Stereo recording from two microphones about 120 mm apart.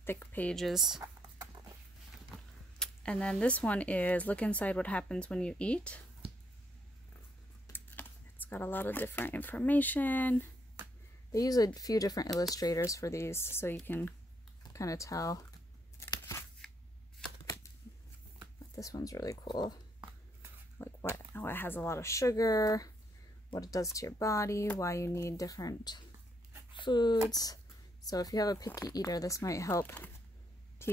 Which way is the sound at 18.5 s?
30° left (ahead or behind).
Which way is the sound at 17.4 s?
25° left (ahead or behind).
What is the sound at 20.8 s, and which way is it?
Speech, 20° left (ahead or behind).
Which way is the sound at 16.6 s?
5° left (ahead or behind).